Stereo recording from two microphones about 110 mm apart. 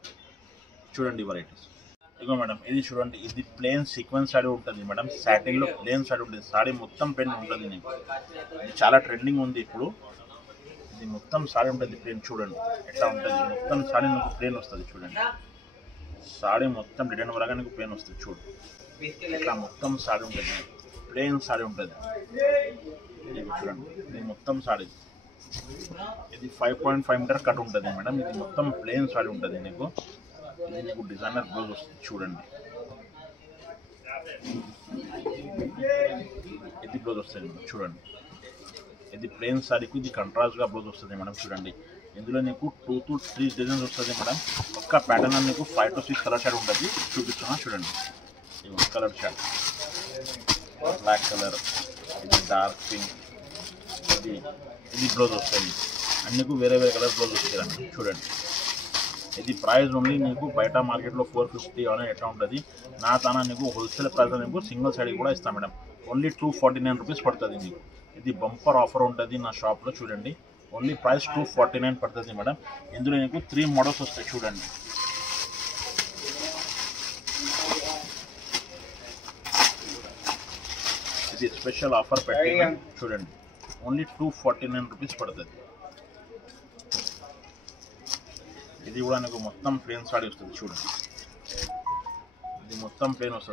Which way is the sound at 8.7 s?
20° right (ahead or behind).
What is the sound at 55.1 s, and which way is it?
Speech, centre (ahead or behind).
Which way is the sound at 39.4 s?
10° right (ahead or behind).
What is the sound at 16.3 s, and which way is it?
A man's voice, 10° right (ahead or behind).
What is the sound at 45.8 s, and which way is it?
A man's voice, 10° right (ahead or behind).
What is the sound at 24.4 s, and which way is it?
A man's voice, 10° right (ahead or behind).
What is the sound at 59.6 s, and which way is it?
A man's voice, 15° right (ahead or behind).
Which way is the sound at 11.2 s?
15° right (ahead or behind).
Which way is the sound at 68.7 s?
5° right (ahead or behind).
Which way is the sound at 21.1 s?
10° right (ahead or behind).